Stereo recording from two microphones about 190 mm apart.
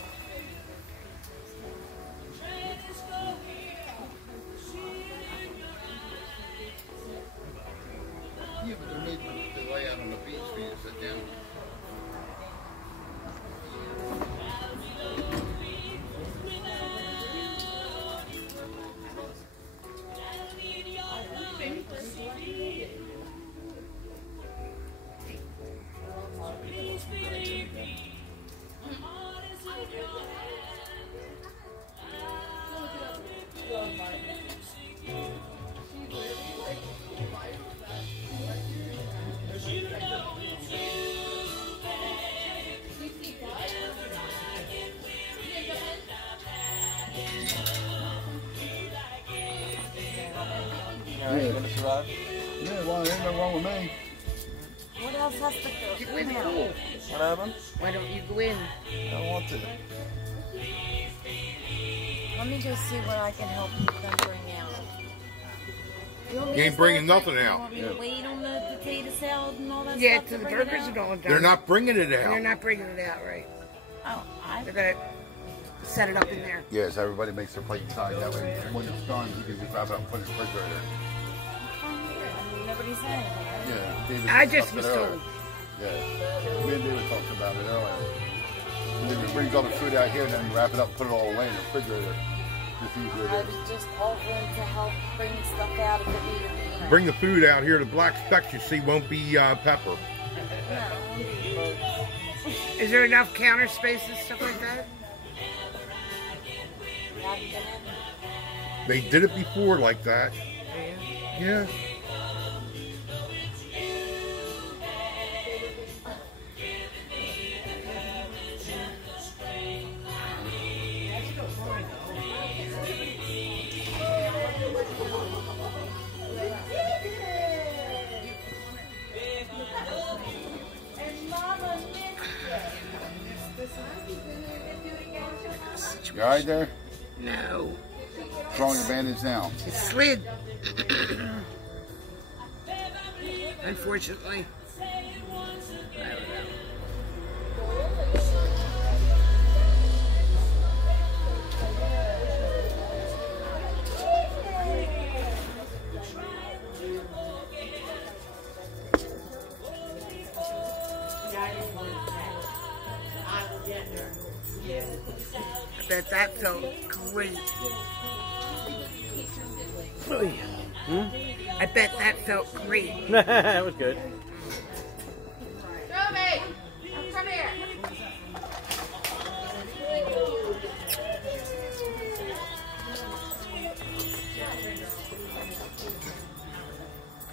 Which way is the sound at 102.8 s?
60° right (ahead or behind).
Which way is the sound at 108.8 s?
55° right (ahead or behind).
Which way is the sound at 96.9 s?
55° right (ahead or behind).